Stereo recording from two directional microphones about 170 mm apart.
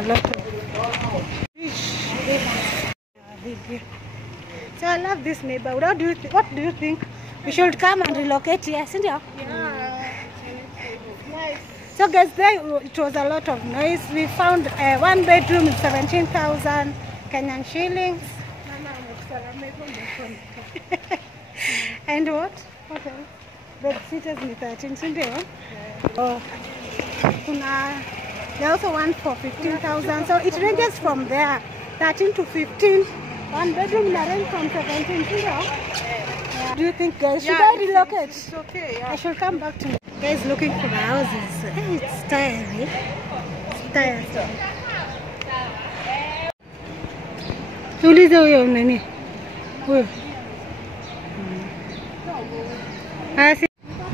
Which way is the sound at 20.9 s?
5° left (ahead or behind).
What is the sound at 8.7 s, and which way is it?
Speech, 5° left (ahead or behind).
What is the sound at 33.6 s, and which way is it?
Speech, 5° right (ahead or behind).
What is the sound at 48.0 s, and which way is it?
Speech, 5° right (ahead or behind).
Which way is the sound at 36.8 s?
5° right (ahead or behind).